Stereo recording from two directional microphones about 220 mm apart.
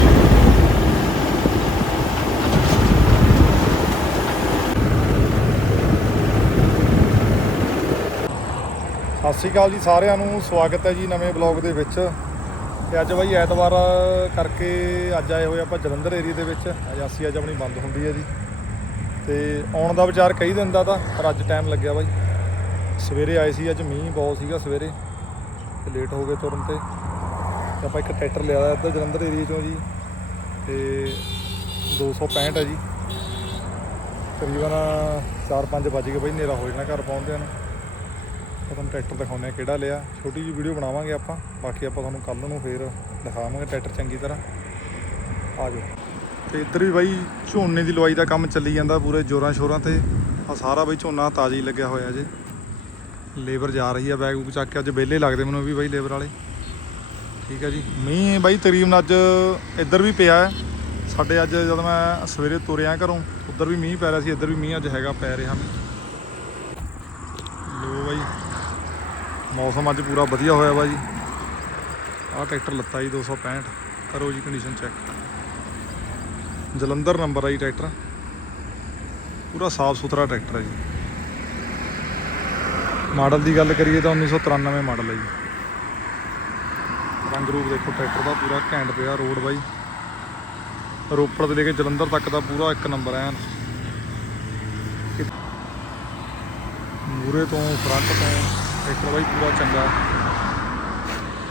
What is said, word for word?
ਸਤਿ ਸ਼੍ਰੀ ਅਕਾਲ ਜੀ ਸਾਰਿਆਂ ਨੂੰ, ਸਵਾਗਤ ਹੈ ਜੀ ਨਵੇਂ ਬਲੌਗ ਦੇ ਵਿੱਚ। ਤੇ ਅੱਜ ਬਾਈ ਐਤਵਾਰ ਕਰਕੇ ਅੱਜ ਆਏ ਹੋਏ ਆਪਾਂ ਜਲੰਧਰ ਏਰੀਏ ਦੇ ਵਿੱਚ। ਏਜੰਸੀ ਅੱਜ ਆਪਣੀ ਬੰਦ ਹੁੰਦੀ ਹੈ ਜੀ, ਤੇ ਆਉਣ ਦਾ ਵਿਚਾਰ ਕਈ ਦਿਨ ਦਾ ਤਾਂ, ਪਰ ਅੱਜ ਟਾਈਮ ਲੱਗਿਆ ਬਾਈ। ਸਵੇਰੇ ਆਏ ਸੀ, ਅੱਜ ਮੀਂਹ ਬਹੁਤ ਸੀਗਾ ਸਵੇਰੇ ਤੇ ਲੇਟ ਹੋ ਗਏ ਤੁਰਨ ਤੇ। ਤੇ ਆਪਾਂ ਇੱਕ ਟਰੈਕਟਰ ਲਿਆ ਇੱਧਰ ਜਲੰਧਰ ਏਰੀਏ 'ਚੋਂ ਜੀ, ਤੇ ਦੋ ਸੌ ਪੈਂਹਠ ਹੈ ਜੀ। ਤਕਰੀਬਨ ਚਾਰ ਪੰਜ ਵੱਜ ਗਏ ਬਾਈ, ਹਨੇਰਾ ਹੋ ਜਾਣਾ ਘਰ ਪਹੁੰਚਦਿਆਂ ਨੂੰ। ਤੁਹਾਨੂੰ ਟਰੈਕਟਰ ਦਿਖਾਉਂਦੇ ਹਾਂ ਕਿਹੜਾ ਲਿਆ, ਛੋਟੀ ਜਿਹੀ ਵੀਡੀਓ ਬਣਾਵਾਂਗੇ ਆਪਾਂ। ਬਾਕੀ ਆਪਾਂ ਤੁਹਾਨੂੰ ਕੱਲ੍ਹ ਨੂੰ ਫਿਰ ਦਿਖਾਵਾਂਗੇ ਟਰੈਕਟਰ ਚੰਗੀ ਤਰ੍ਹਾਂ। ਆ ਜਾਓ। ਅਤੇ ਇੱਧਰ ਵੀ ਬਾਈ ਝੋਨੇ ਦੀ ਲਵਾਈ ਦਾ ਕੰਮ ਚੱਲੀ ਜਾਂਦਾ ਪੂਰੇ ਜ਼ੋਰਾਂ ਸ਼ੋਰਾਂ 'ਤੇ। ਆ ਸਾਰਾ ਬਾਈ ਝੋਨਾ ਤਾਜ਼ਾ ਹੀ ਲੱਗਿਆ ਹੋਇਆ ਜੇ। ਲੇਬਰ ਜਾ ਰਹੀ ਆ ਬੈਗ ਬੂਗ ਚੱਕ ਕੇ। ਅੱਜ ਵਿਹਲੇ ਲੱਗਦੇ ਮੈਨੂੰ ਵੀ ਬਾਈ ਲੇਬਰ ਵਾਲੇ। ਠੀਕ ਹੈ ਜੀ। ਮੀਂਹ ਬਾਈ ਤਕਰੀਬਨ ਅੱਜ ਇੱਧਰ ਵੀ ਪਿਆ ਹੈ ਸਾਡੇ। ਅੱਜ ਜਦ ਮੈਂ ਸਵੇਰੇ ਤੁਰਿਆ ਘਰੋਂ, ਉੱਧਰ ਵੀ ਮੀਂਹ ਪੈ ਰਿਹਾ ਸੀ, ਇੱਧਰ ਵੀ ਮੀਂਹ ਅੱਜ ਹੈਗਾ, ਪੈ ਰਿਹਾ ਮੀਂਹ। ਲੋ ਬਾਈ ਮੌਸਮ ਅੱਜ ਪੂਰਾ ਵਧੀਆ ਹੋਇਆ ਵਾ ਜੀ। ਆਹ ਟਰੈਕਟਰ ਲੱਤਾ ਜੀ ਦੋ ਸੌ ਪੈਂਹਠ। ਕਰੋ ਜੀ ਕੰਡੀਸ਼ਨ ਚੈੱਕ। ਜਲੰਧਰ ਨੰਬਰ ਆ ਜੀ ਟਰੈਕਟਰ। ਪੂਰਾ ਸਾਫ ਸੁਥਰਾ ਟਰੈਕਟਰ ਹੈ ਜੀ। ਮਾਡਲ ਦੀ ਗੱਲ ਕਰੀਏ ਤਾਂ ਉੱਨੀ ਸੌ ਤਰਾਨਵੇਂ ਮਾਡਲ ਹੈ ਜੀ। ਰੰਗ ਰੂਪ ਦੇਖੋ ਟਰੈਕਟਰ ਦਾ ਪੂਰਾ ਘੈਂਟ ਪਿਆ। ਰੋਡ ਬਾਈ ਰੋਪੜ ਤੋਂ ਲੈ ਕੇ ਜਲੰਧਰ ਤੱਕ ਦਾ ਪੂਰਾ ਇੱਕ ਨੰਬਰ ਐਨ। ਮੂਹਰੇ ਤੋਂ ਫਰੰਟ ਤੋਂ ਟਰੈਕਟਰ ਬਾਈ ਪੂਰਾ ਚੰਗਾ।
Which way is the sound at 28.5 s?
15° left (ahead or behind).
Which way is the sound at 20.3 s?
5° left (ahead or behind).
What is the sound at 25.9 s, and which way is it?
Speech, 10° left (ahead or behind).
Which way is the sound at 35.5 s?
15° left (ahead or behind).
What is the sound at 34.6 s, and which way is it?
Speech, 30° left (ahead or behind).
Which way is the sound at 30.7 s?
5° left (ahead or behind).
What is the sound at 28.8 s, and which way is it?
Speech, 50° left (ahead or behind).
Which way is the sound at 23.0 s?
5° left (ahead or behind).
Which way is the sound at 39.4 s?
5° left (ahead or behind).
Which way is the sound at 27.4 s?
15° left (ahead or behind).